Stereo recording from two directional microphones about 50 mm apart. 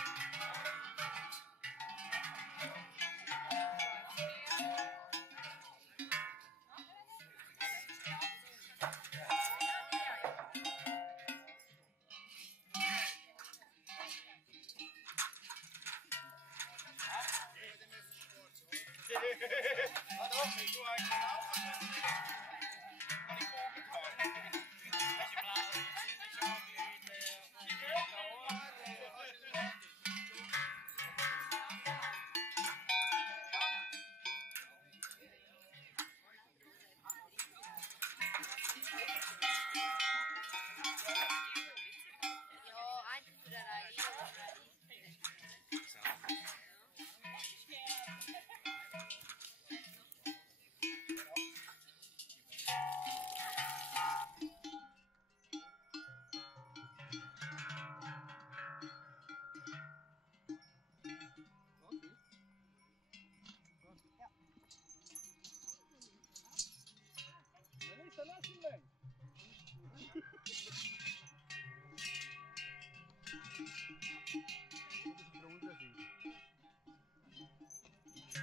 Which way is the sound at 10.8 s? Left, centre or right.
Left.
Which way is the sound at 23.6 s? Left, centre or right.
Left.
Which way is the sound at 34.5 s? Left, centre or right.
Right.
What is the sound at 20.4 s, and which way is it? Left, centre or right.
Music, centre.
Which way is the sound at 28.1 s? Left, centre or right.
Centre.